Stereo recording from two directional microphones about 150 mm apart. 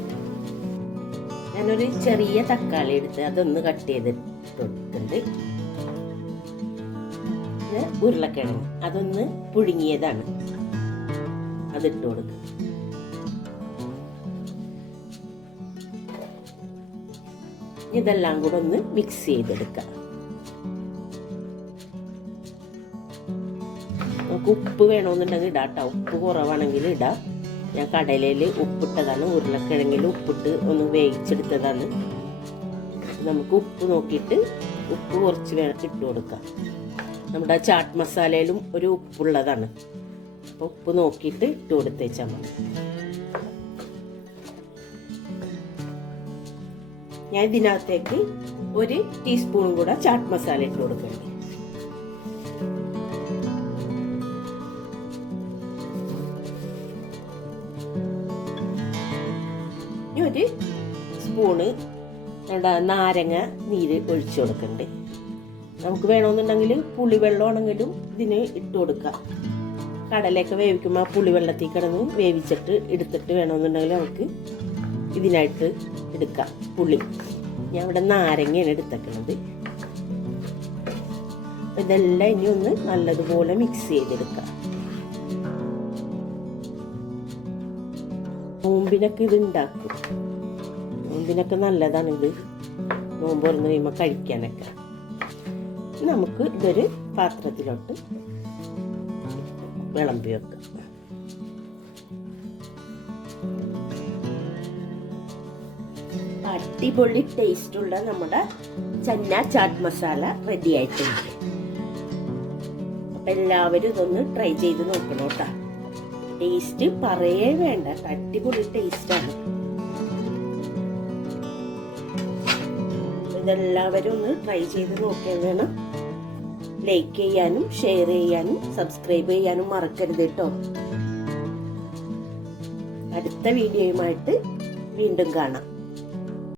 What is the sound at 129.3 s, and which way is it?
A woman's voice, 30° right (ahead or behind).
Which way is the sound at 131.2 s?
Centre (ahead or behind).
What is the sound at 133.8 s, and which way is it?
A woman's voice, 30° right (ahead or behind).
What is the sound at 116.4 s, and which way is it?
A woman's voice, 45° right (ahead or behind).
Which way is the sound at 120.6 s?
Centre (ahead or behind).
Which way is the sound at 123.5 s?
50° right (ahead or behind).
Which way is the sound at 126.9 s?
50° right (ahead or behind).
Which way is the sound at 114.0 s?
50° right (ahead or behind).